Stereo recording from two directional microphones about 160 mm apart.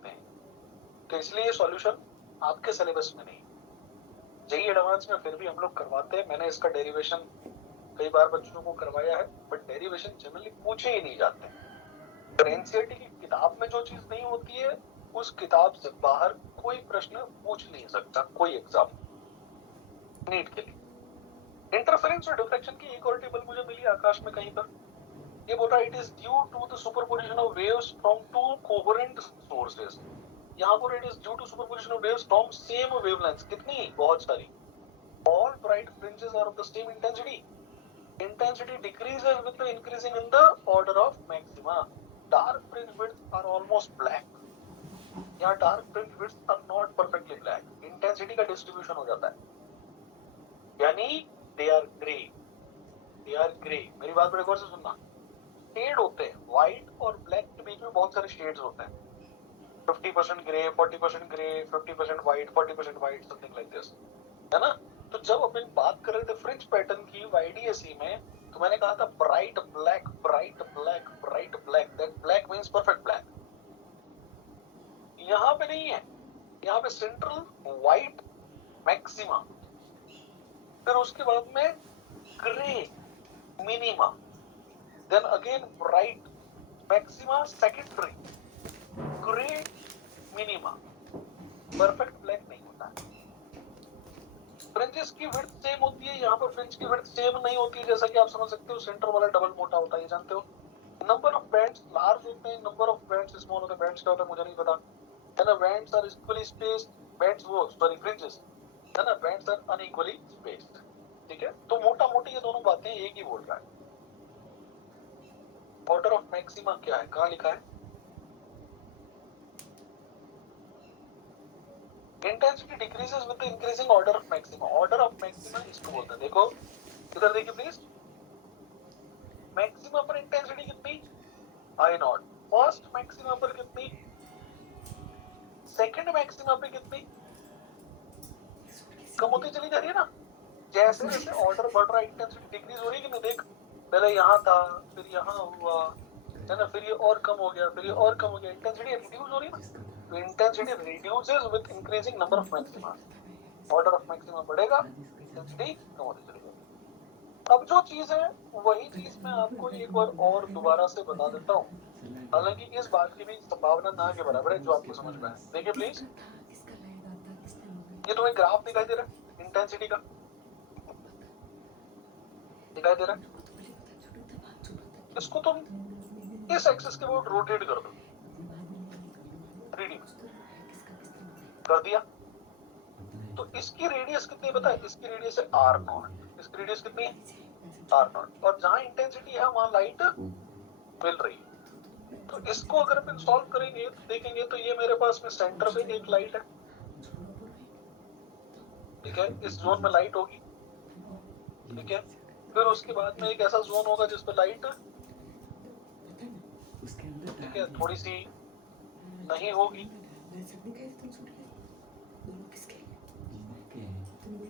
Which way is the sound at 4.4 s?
90° left.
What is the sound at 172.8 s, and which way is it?
A woman's voice, 90° left.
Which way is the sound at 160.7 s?
90° left.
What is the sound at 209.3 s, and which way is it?
Speech, 90° left.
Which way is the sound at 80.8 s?
90° left.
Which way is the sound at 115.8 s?
90° left.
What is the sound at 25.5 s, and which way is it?
Speech, 90° left.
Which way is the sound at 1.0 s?
90° left.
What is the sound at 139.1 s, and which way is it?
A man's voice, 90° left.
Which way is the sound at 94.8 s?
90° left.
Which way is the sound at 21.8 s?
90° left.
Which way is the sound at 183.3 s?
90° left.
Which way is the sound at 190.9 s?
90° left.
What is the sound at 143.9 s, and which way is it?
Speech, 90° left.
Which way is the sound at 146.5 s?
90° left.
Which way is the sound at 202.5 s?
90° left.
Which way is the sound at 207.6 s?
90° left.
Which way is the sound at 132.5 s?
90° left.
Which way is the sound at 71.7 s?
90° left.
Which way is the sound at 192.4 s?
90° left.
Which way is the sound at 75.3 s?
90° left.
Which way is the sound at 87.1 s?
90° left.